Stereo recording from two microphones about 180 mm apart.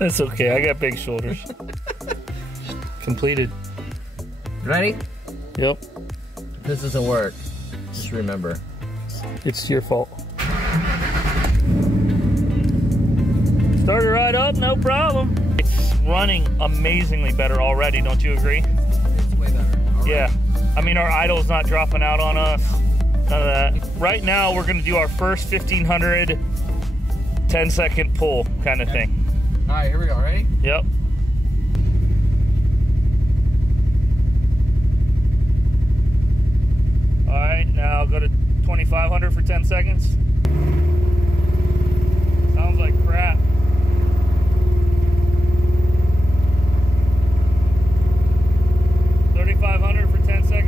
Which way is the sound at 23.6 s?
15° left (ahead or behind).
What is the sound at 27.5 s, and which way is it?
Speech, 15° left (ahead or behind).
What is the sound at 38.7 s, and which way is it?
Speech, 15° right (ahead or behind).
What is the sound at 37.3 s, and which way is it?
Vehicle, 15° right (ahead or behind).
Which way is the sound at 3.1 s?
20° right (ahead or behind).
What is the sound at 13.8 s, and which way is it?
Vehicle, 20° left (ahead or behind).